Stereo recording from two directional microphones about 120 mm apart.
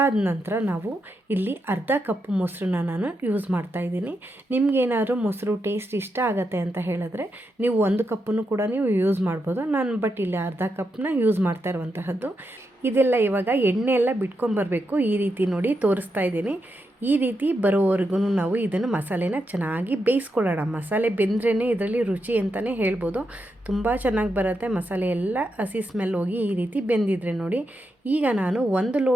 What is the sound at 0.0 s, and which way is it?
A woman's voice, 20° right (ahead or behind).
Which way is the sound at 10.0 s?
20° right (ahead or behind).